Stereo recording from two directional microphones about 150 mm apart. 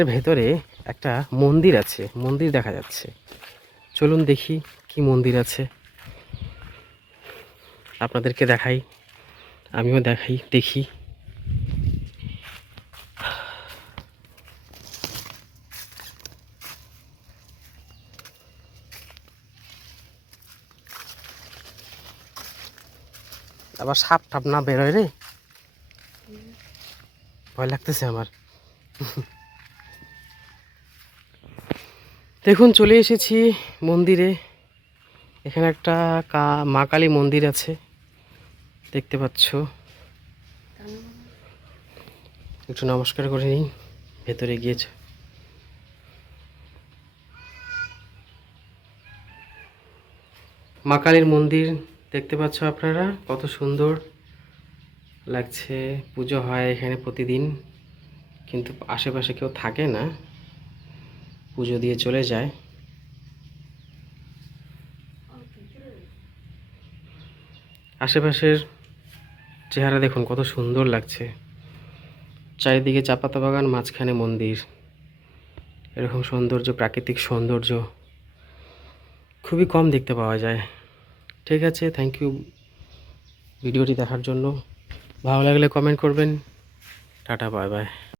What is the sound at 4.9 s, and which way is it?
Speech, 20° left (ahead or behind).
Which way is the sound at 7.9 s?
10° left (ahead or behind).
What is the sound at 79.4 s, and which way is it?
Speech, 40° left (ahead or behind).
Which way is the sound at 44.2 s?
20° left (ahead or behind).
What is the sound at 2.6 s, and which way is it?
Speech, 10° left (ahead or behind).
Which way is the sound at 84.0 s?
35° left (ahead or behind).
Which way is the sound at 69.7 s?
10° left (ahead or behind).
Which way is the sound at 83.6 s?
25° left (ahead or behind).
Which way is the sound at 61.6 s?
5° left (ahead or behind).